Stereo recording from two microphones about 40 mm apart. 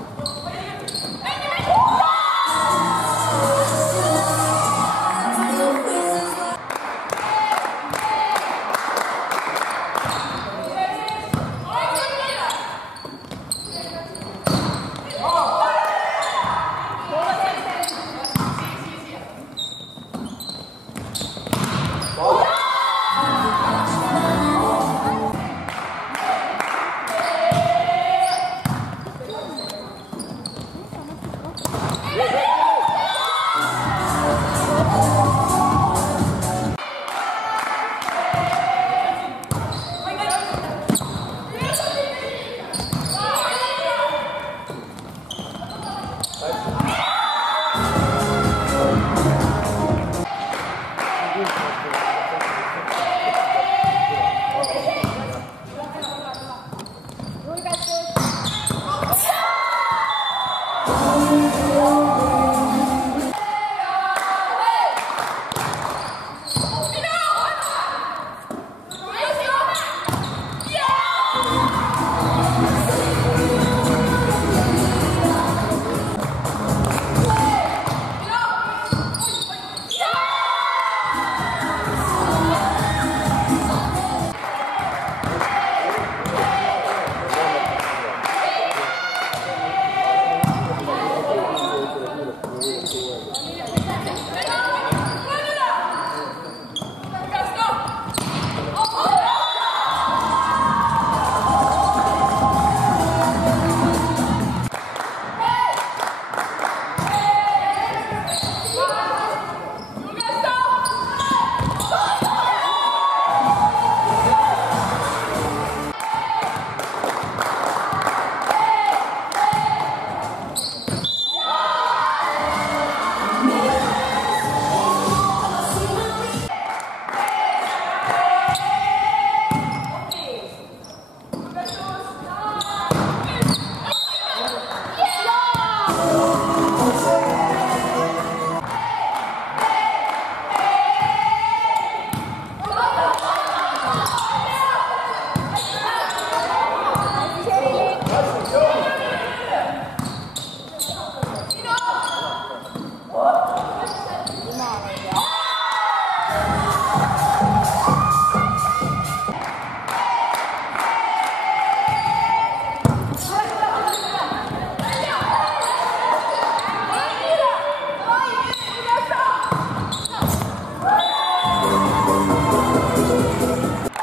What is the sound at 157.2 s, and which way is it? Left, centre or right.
Music, centre.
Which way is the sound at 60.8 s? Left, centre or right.
Centre.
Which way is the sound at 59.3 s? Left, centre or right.
Centre.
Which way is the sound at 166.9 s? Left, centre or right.
Centre.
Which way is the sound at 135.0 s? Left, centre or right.
Centre.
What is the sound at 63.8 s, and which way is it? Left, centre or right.
Singing, centre.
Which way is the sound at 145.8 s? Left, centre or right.
Centre.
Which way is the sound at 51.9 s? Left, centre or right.
Centre.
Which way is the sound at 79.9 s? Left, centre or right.
Centre.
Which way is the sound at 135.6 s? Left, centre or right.
Centre.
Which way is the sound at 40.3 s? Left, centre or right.
Centre.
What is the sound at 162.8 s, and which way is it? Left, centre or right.
Basketball bounce, centre.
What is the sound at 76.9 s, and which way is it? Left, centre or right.
Music, centre.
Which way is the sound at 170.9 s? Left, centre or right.
Centre.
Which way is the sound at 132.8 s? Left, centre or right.
Centre.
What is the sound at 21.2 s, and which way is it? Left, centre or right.
Trickle, centre.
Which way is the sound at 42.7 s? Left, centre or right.
Centre.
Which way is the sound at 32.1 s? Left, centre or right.
Centre.